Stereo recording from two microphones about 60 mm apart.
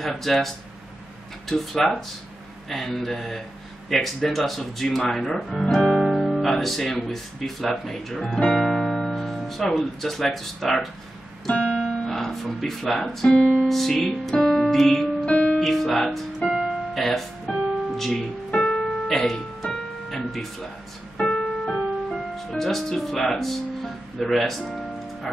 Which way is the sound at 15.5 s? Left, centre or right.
Centre.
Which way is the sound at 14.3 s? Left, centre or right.
Centre.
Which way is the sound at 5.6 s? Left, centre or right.
Centre.